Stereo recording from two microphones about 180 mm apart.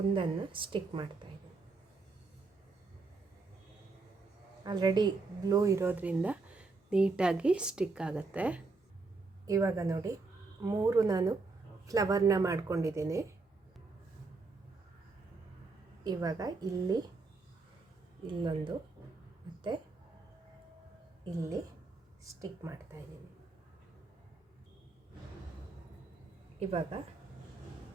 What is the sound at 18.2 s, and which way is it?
A woman's voice, 25° right (ahead or behind).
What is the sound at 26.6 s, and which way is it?
Speech, 35° right (ahead or behind).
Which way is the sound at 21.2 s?
20° right (ahead or behind).